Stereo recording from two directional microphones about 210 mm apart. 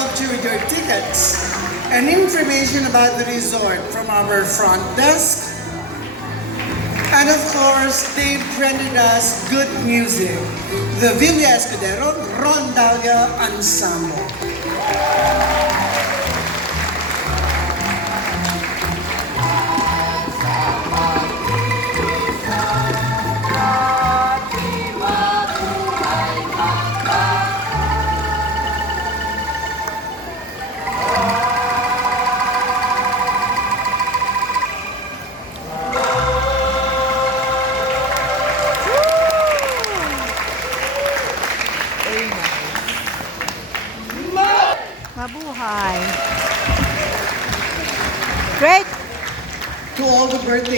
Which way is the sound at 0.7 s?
50° right (ahead or behind).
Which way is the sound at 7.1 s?
50° right (ahead or behind).